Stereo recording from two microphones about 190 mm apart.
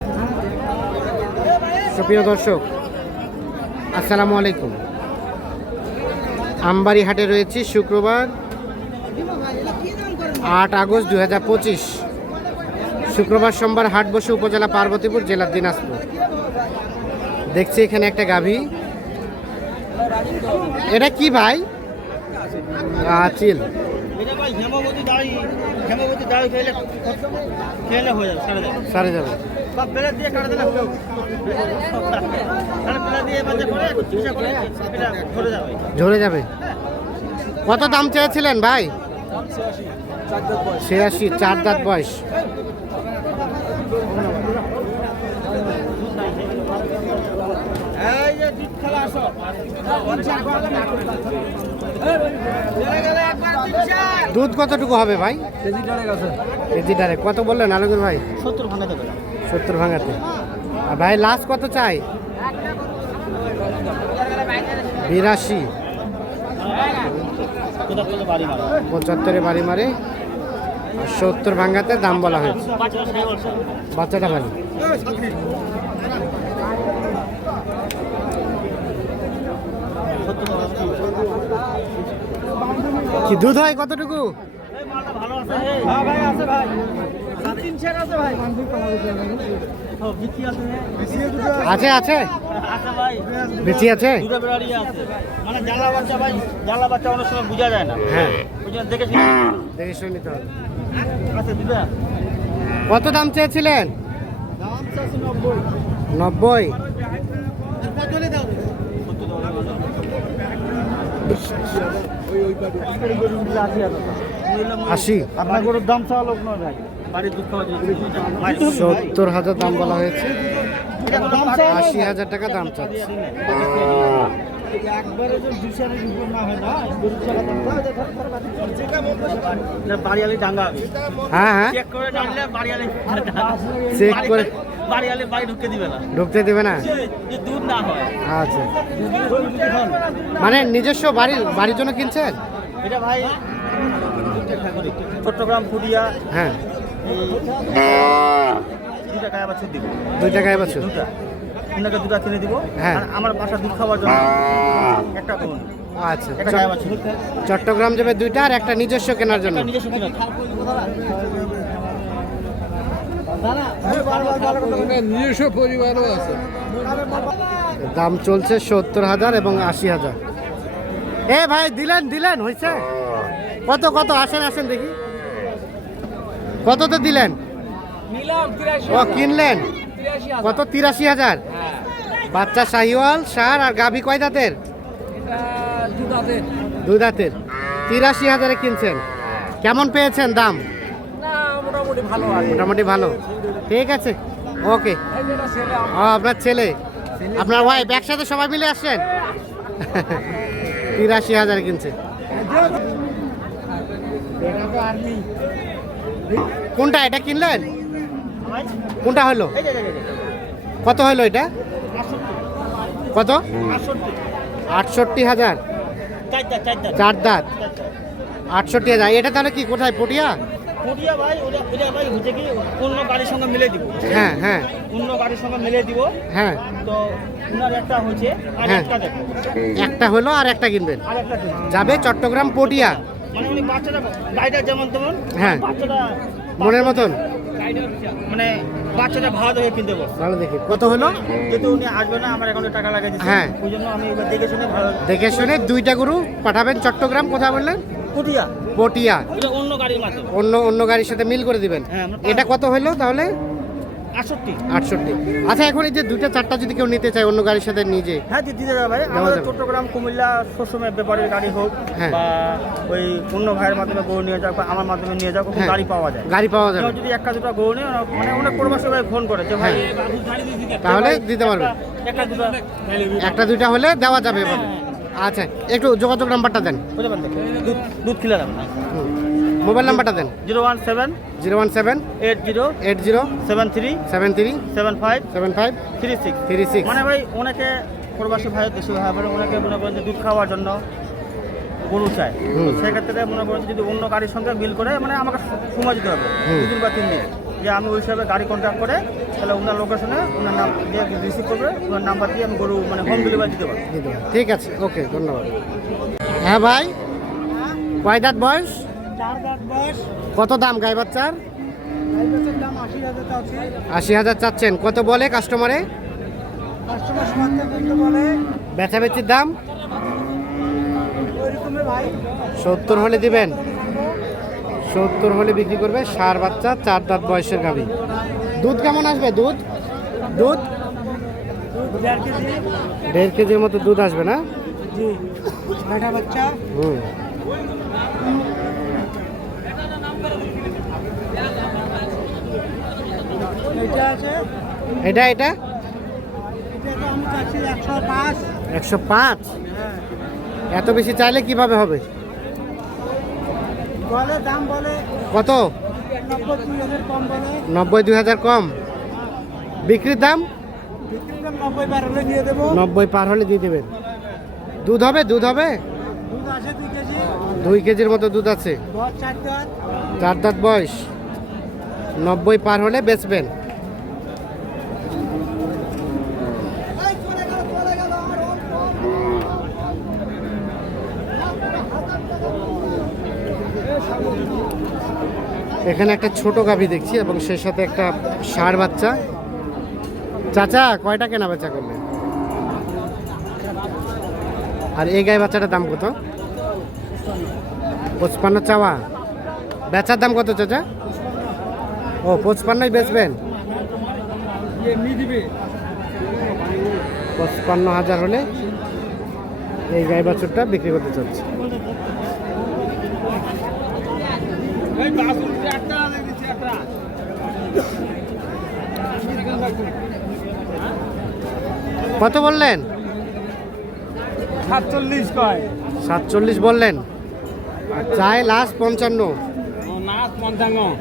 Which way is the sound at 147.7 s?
40° right (ahead or behind).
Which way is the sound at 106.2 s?
10° right (ahead or behind).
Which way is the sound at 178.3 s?
30° right (ahead or behind).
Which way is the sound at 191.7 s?
15° right (ahead or behind).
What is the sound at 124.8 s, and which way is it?
Speech, 60° left (ahead or behind).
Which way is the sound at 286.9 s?
10° right (ahead or behind).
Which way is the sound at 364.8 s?
5° right (ahead or behind).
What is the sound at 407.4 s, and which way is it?
Speech, 5° left (ahead or behind).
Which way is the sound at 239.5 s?
40° right (ahead or behind).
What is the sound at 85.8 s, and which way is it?
Speech, 5° left (ahead or behind).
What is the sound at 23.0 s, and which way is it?
Speech, centre (ahead or behind).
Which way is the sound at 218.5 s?
Centre (ahead or behind).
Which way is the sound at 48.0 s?
65° right (ahead or behind).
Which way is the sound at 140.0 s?
10° left (ahead or behind).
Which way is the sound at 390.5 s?
5° right (ahead or behind).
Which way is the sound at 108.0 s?
60° right (ahead or behind).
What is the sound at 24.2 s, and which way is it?
A man's voice, 55° left (ahead or behind).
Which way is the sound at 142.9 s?
25° right (ahead or behind).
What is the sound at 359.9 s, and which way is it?
Speech, 5° right (ahead or behind).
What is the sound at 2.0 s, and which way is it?
Speech, 10° left (ahead or behind).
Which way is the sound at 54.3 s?
5° right (ahead or behind).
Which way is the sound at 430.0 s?
40° left (ahead or behind).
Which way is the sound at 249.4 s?
30° right (ahead or behind).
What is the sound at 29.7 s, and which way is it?
Speech, 15° left (ahead or behind).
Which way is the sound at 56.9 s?
Centre (ahead or behind).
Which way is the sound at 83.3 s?
30° right (ahead or behind).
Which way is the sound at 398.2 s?
10° right (ahead or behind).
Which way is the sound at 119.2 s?
5° right (ahead or behind).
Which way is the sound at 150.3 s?
Centre (ahead or behind).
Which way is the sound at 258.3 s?
15° right (ahead or behind).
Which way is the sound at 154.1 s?
35° right (ahead or behind).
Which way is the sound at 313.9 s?
Centre (ahead or behind).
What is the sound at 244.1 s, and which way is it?
Speech, 15° right (ahead or behind).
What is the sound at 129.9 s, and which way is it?
Speech, 15° left (ahead or behind).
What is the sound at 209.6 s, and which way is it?
Speech, 15° left (ahead or behind).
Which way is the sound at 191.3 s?
15° right (ahead or behind).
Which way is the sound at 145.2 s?
15° right (ahead or behind).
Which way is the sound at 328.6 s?
20° right (ahead or behind).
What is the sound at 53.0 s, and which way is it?
Vehicle, 65° right (ahead or behind).